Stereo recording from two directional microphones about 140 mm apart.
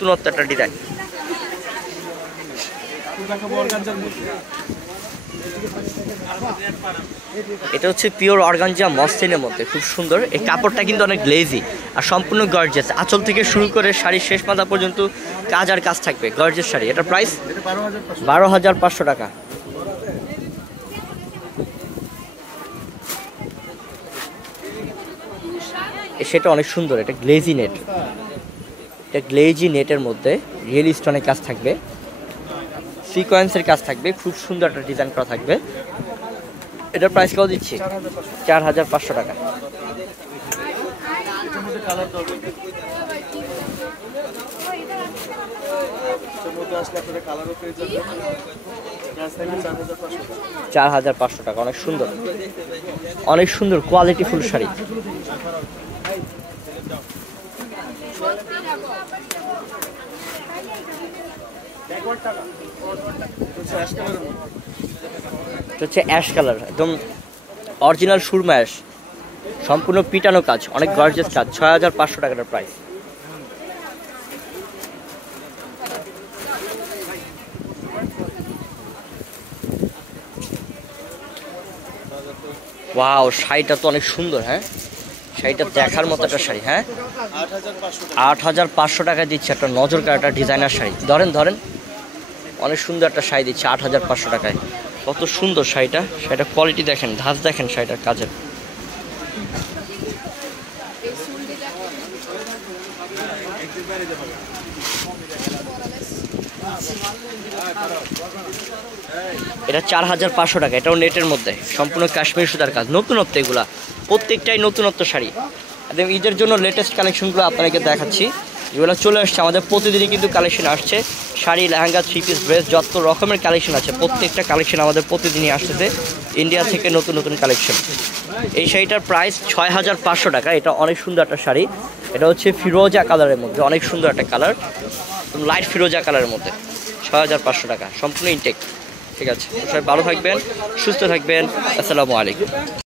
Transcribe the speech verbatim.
নতুনত্ব একটা ডিজাইন। এটা হচ্ছে পিওর অর্গানজা মসলিনের মধ্যে, খুব সুন্দর। এই কাপড়টা কিন্তু অনেক গ্লেজি আর সম্পূর্ণ গর্জিয়াস। আঁচল থেকে শুরু করে শাড়ির শেষ মাথা পর্যন্ত কাজ আর কাজ থাকবে, গর্জিয়াস শাড়ি। এটার প্রাইস বারো হাজার পাঁচশো টাকা। সেটা অনেক সুন্দর, এটা গ্লেজি নেট, এটা গ্লেজি নেটের মধ্যে রিয়েল স্টোনের কাজ থাকবে, সিকোয়েন্সের কাজ থাকবে, খুব সুন্দর একটা ডিজাইন করা থাকবে। এটার প্রাইস কত দিচ্ছি? চার হাজার পাঁচশো টাকা। চার হাজার পাঁচশো টাকা, অনেক সুন্দর, অনেক সুন্দর কোয়ালিটি ফুল শাড়ি। হচ্ছে অ্যাশ কালার, একদম অরিজিনাল সুরমা অ্যাশ, সম্পূর্ণ পিটানো কাজ, অনেক গর্জিয়াস কাজ। ছয় হাজার পাঁচশো টাকার প্রাইস। ওয়াও, শাড়িটা তো অনেক সুন্দর। হ্যাঁ, শাড়িটা দেখার মতো একটা শাড়ি। হ্যাঁ, আট হাজার পাঁচশো টাকা দিচ্ছে একটা নজর কাটা একটা ডিজাইনার শাড়ি। ধরেন ধরেন অনেক সুন্দর একটা শাড়ি দিচ্ছে আট হাজার পাঁচশো টাকায়। কত সুন্দর শাড়িটা, শাড়িটা কোয়ালিটি দেখেন, ধাঁচ দেখেন শাড়িটার কাজের। এটা চার হাজার পাঁচশো টাকা, এটাও নেটের মধ্যে, সম্পূর্ণ কাশ্মীর সুতার কাজ, নতুনত্ব। এগুলা প্রত্যেকটাই নতুনত্ব শাড়ি। একদম ঈদের জন্য লেটেস্ট কালেকশনগুলো আপনাদেরকে দেখাচ্ছি, যেগুলো চলে আসছে। আমাদের প্রতিদিনই কিন্তু কালেকশন আসছে, sari, lehenga, three piece, dress, যত রকমের কালেকশন আছে প্রত্যেকটা কালেকশন আমাদের প্রতিদিনই আসতেছে ইন্ডিয়া থেকে, নতুন নতুন কালেকশন। এই শাড়িটার প্রাইস ছয় হাজার পাঁচশো টাকা। এটা অনেক সুন্দর একটা শাড়ি, এটা হচ্ছে ফিরোজা কালারের মধ্যে, অনেক সুন্দর একটা কালার, লাইট ফিরোজা কালারের মধ্যে। ছয় হাজার পাঁচশো টাকা, সম্পূর্ণ ইনটেক। ঠিক আছে, সবাই ভালো থাকবেন, সুস্থ থাকবেন। আসসালামু আলাইকুম।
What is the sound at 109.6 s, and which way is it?
Speech, 5° left (ahead or behind).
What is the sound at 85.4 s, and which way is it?
Speech, 25° left (ahead or behind).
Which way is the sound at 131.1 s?
15° right (ahead or behind).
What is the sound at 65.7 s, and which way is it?
Speech, 10° right (ahead or behind).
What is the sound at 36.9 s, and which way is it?
Speech, centre (ahead or behind).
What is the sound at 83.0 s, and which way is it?
Speech, 5° left (ahead or behind).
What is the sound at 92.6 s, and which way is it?
A man's voice, 25° left (ahead or behind).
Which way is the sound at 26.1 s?
Centre (ahead or behind).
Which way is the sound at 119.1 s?
15° left (ahead or behind).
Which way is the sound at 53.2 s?
5° right (ahead or behind).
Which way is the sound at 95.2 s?
5° left (ahead or behind).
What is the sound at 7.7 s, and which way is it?
Speech, 15° left (ahead or behind).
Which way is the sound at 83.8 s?
35° left (ahead or behind).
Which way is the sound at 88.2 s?
10° left (ahead or behind).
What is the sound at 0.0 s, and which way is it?
Speech, centre (ahead or behind).